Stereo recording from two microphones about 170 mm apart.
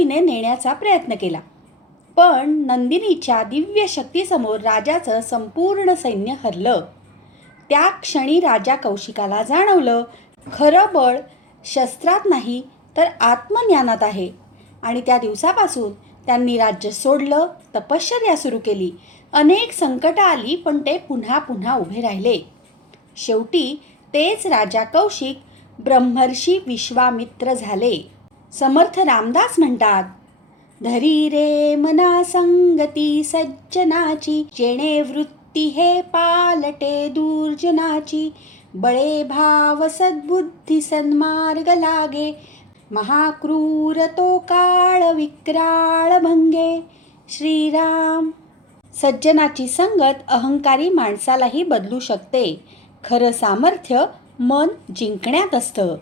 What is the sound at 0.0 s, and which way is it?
A woman's voice, 45° left (ahead or behind).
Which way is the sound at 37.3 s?
45° left (ahead or behind).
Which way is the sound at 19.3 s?
45° left (ahead or behind).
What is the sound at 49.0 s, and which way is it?
A woman's voice, 40° left (ahead or behind).